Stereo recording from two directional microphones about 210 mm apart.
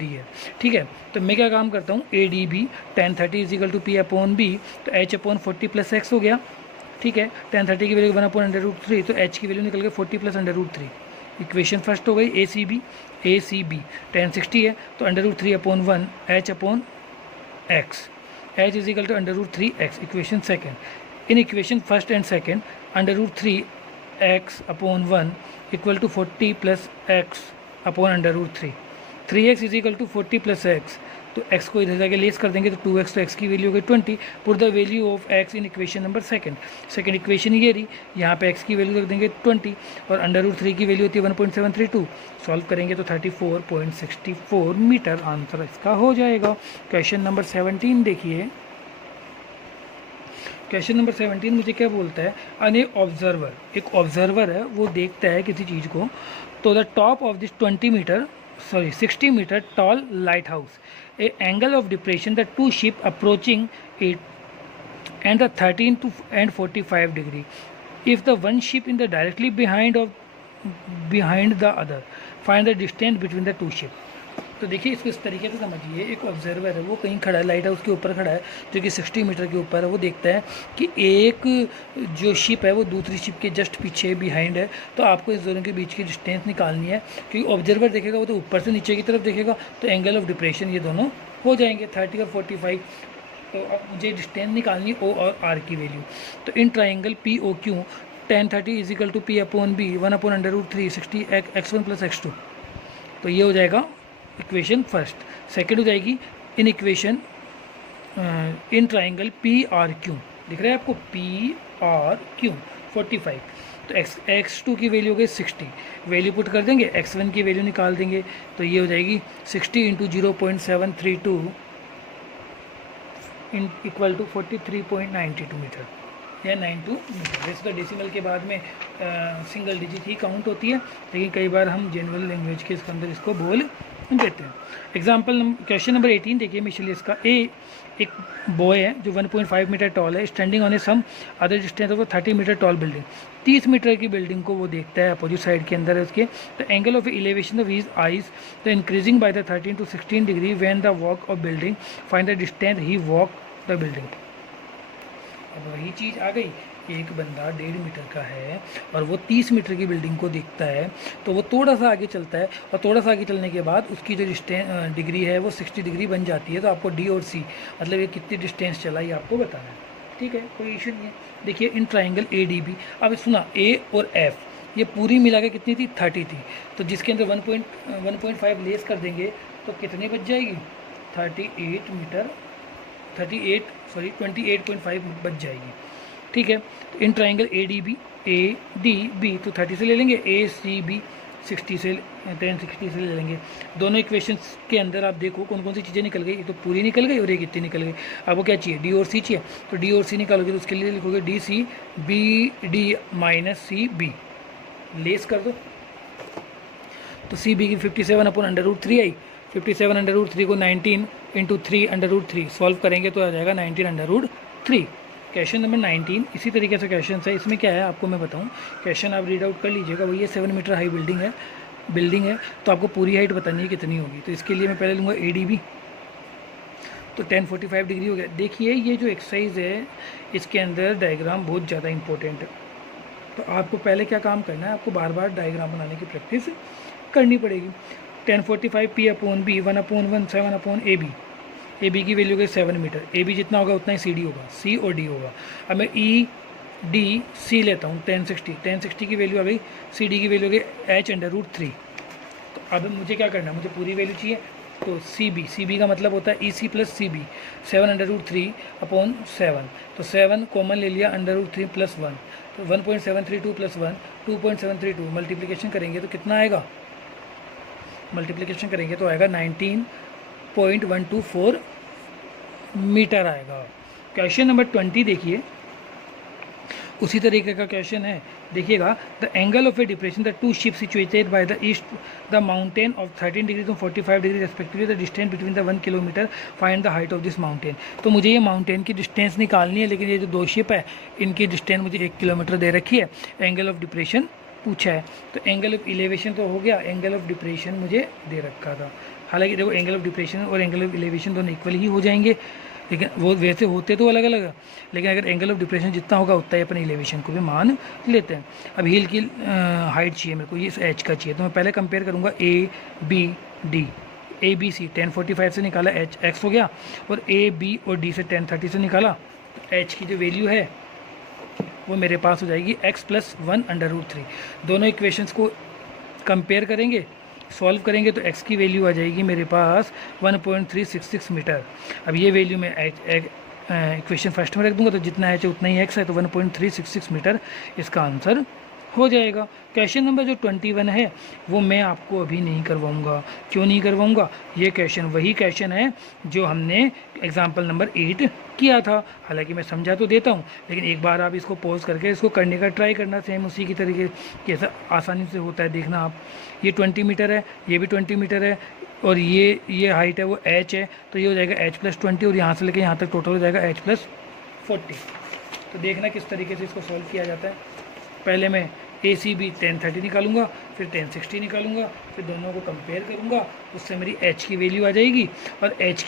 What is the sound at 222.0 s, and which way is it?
Speech, 50° left (ahead or behind).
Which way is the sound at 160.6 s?
50° left (ahead or behind).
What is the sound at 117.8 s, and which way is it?
Speech, 50° left (ahead or behind).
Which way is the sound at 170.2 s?
45° left (ahead or behind).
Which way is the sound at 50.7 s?
50° left (ahead or behind).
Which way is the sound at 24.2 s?
50° left (ahead or behind).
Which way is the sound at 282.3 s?
50° left (ahead or behind).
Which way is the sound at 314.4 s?
55° left (ahead or behind).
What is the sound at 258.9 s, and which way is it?
Speech, 50° left (ahead or behind).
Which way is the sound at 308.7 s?
50° left (ahead or behind).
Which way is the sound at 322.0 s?
55° left (ahead or behind).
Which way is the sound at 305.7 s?
50° left (ahead or behind).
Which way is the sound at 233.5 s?
50° left (ahead or behind).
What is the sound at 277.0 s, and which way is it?
Speech, 50° left (ahead or behind).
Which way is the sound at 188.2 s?
50° left (ahead or behind).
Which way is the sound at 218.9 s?
50° left (ahead or behind).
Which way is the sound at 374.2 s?
50° left (ahead or behind).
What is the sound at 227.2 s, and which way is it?
Speech, 50° left (ahead or behind).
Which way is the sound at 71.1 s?
55° left (ahead or behind).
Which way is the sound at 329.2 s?
55° left (ahead or behind).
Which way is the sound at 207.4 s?
50° left (ahead or behind).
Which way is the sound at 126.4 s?
50° left (ahead or behind).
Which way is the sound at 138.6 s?
55° left (ahead or behind).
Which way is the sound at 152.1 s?
55° left (ahead or behind).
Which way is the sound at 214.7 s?
50° left (ahead or behind).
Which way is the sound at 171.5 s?
50° left (ahead or behind).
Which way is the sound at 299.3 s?
55° left (ahead or behind).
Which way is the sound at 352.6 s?
55° left (ahead or behind).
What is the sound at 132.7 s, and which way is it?
Speech, 50° left (ahead or behind).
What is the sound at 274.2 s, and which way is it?
Speech, 50° left (ahead or behind).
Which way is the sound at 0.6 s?
50° left (ahead or behind).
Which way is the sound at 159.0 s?
50° left (ahead or behind).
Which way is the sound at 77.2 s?
50° left (ahead or behind).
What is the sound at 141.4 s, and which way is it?
Speech, 55° left (ahead or behind).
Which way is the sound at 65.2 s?
55° left (ahead or behind).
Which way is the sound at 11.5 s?
50° left (ahead or behind).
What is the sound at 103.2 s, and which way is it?
Speech, 50° left (ahead or behind).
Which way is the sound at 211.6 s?
30° left (ahead or behind).